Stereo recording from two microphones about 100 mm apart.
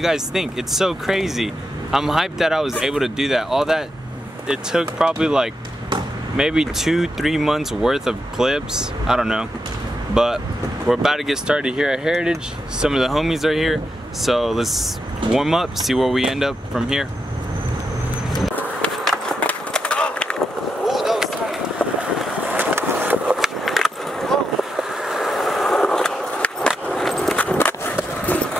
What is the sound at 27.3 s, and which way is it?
Skateboard, 15° left (ahead or behind).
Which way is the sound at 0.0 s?
5° right (ahead or behind).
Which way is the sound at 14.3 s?
Centre (ahead or behind).